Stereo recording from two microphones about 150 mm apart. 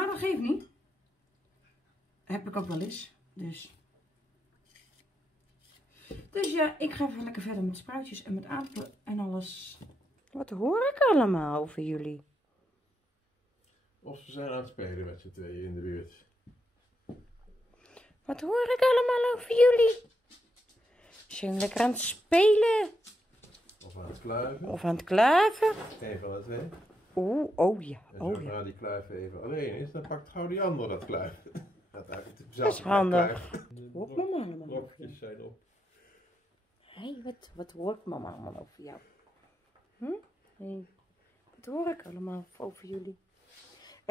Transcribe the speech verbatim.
Maar dat geeft niet. Heb ik ook wel eens. Dus. Dus ja, ik ga even lekker verder met spruitjes en met aardappelen en alles. Wat hoor ik allemaal over jullie? Of ze zijn aan het spelen met z'n tweeën in de buurt. Wat hoor ik allemaal over jullie? Ze zijn lekker aan het spelen. Of aan het kluiven. Of aan het kluiven. Eén van de twee. Oeh, oh ja. En oh zodra ja. die kluiven even alleen is, dan pakt gauw die ander dat kluiven. Dat, dat is handig. Wat hoort mama allemaal over jou? Zijn op. Hé, hey, wat, wat hoort mama allemaal over jou? Hm? Hey, wat hoor ik allemaal over jullie?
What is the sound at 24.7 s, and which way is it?
Speech, centre (ahead or behind).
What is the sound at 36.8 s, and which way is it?
Speech, 35° left (ahead or behind).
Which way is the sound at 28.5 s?
70° left (ahead or behind).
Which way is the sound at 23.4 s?
15° left (ahead or behind).